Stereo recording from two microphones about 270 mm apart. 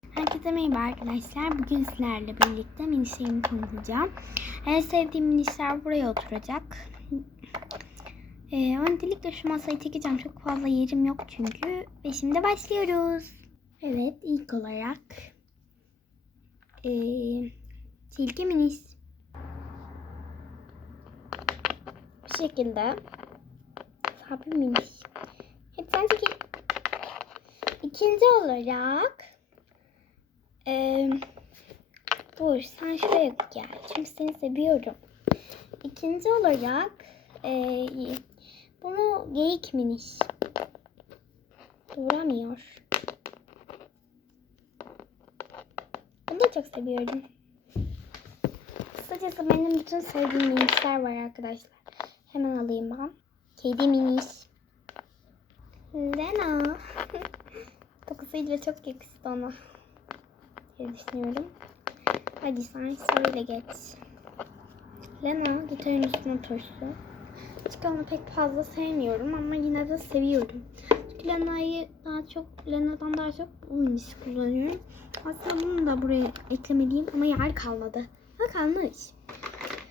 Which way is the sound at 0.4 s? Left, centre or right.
Centre.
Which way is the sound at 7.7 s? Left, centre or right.
Centre.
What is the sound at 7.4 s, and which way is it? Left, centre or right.
Whispering, centre.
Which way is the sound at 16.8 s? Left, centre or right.
Centre.